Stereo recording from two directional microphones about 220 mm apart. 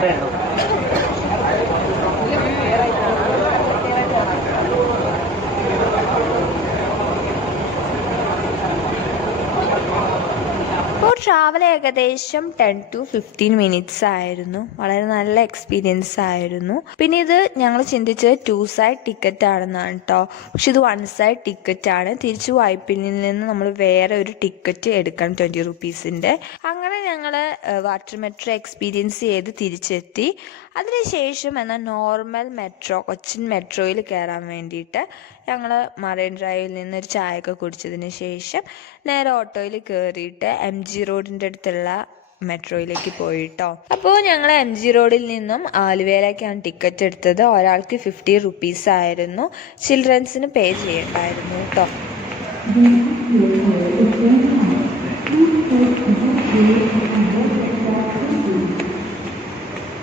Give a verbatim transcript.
Travel ഏകദേശം ten to fifteen minutes ആയിരുന്നു. വളരെ നല്ല എക്സ്പീരിയൻസ് ആയിരുന്നു. പിന്നെ ഇത് ഞങ്ങൾ ചിന്തിച്ചത് ടു സൈഡ് ടിക്കറ്റ് ആണെന്നാണ് കേട്ടോ. പക്ഷെ ഇത് വൺ സൈഡ് ടിക്കറ്റ് ആണ്. തിരിച്ചു വായ്പിനിൽ നിന്ന് നമ്മൾ വേറെ ഒരു ടിക്കറ്റ് എടുക്കണം ട്വൻറ്റി റുപ്പീസിൻ്റെ. അങ്ങനെ ഞങ്ങൾ വാട്ടർ മെട്രോ എക്സ്പീരിയൻസ് ചെയ്ത് തിരിച്ചെത്തി. അതിനുശേഷം എന്നാൽ നോർമൽ മെട്രോ കൊച്ചിൻ മെട്രോയിൽ കയറാൻ വേണ്ടിയിട്ട് ഞങ്ങൾ മറൈൻ ഡ്രൈവിൽ നിന്ന് ഒരു ചായയൊക്കെ കുടിച്ചതിന് ശേഷം നേരെ ഓട്ടോയിൽ കയറിയിട്ട് എം ജി റോഡിൻ്റെ അടുത്തുള്ള മെട്രോയിലേക്ക് പോയിട്ടോ. അപ്പോൾ ഞങ്ങൾ എം ജി റോഡിൽ നിന്നും ആലുവയിലേക്കാണ് ടിക്കറ്റ് എടുത്തത്. ഒരാൾക്ക് ഫിഫ്റ്റി റുപ്പീസ് ആയിരുന്നു. ചിൽഡ്രൻസിന് പേ ചെയ്യണ്ടായിരുന്നു കേട്ടോ.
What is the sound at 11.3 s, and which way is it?
A woman's voice, 50° left (ahead or behind).